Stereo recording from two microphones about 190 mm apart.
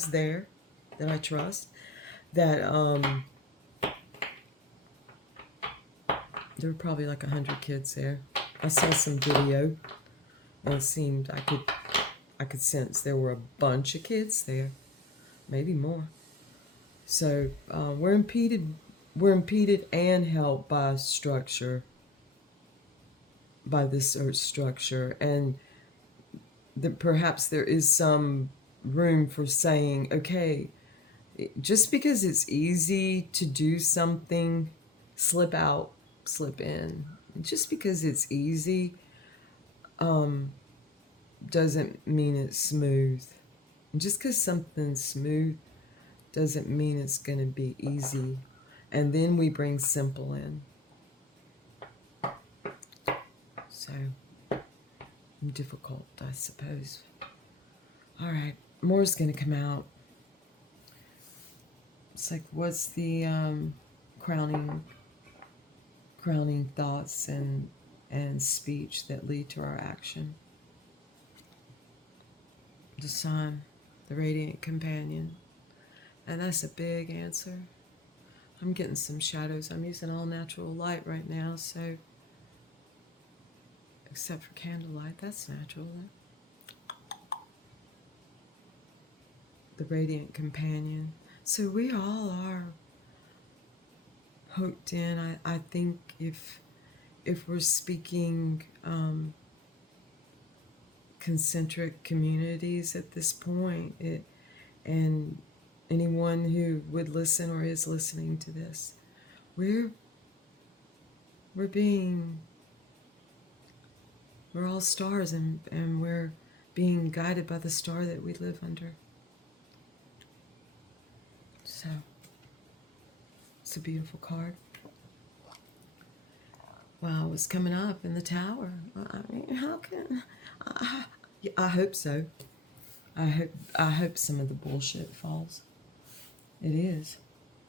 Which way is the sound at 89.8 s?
60° left (ahead or behind).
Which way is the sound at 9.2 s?
60° left (ahead or behind).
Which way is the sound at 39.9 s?
60° left (ahead or behind).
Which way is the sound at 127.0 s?
55° left (ahead or behind).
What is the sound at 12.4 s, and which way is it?
Speech, 60° left (ahead or behind).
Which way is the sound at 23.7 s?
60° left (ahead or behind).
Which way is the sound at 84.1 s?
60° left (ahead or behind).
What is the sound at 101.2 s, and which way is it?
Speech, 60° left (ahead or behind).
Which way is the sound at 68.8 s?
50° left (ahead or behind).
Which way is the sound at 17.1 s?
60° left (ahead or behind).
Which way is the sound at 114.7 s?
60° left (ahead or behind).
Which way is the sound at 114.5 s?
60° left (ahead or behind).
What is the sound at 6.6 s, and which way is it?
Speech, 60° left (ahead or behind).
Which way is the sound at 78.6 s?
60° left (ahead or behind).